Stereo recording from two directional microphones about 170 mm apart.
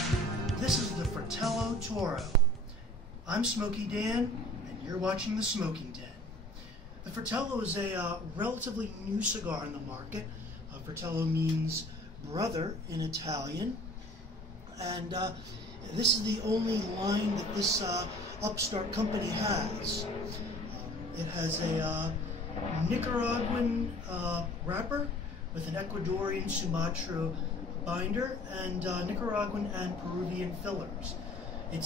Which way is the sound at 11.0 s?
15° right (ahead or behind).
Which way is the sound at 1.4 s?
Centre (ahead or behind).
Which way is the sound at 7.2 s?
10° right (ahead or behind).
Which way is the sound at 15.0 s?
20° right (ahead or behind).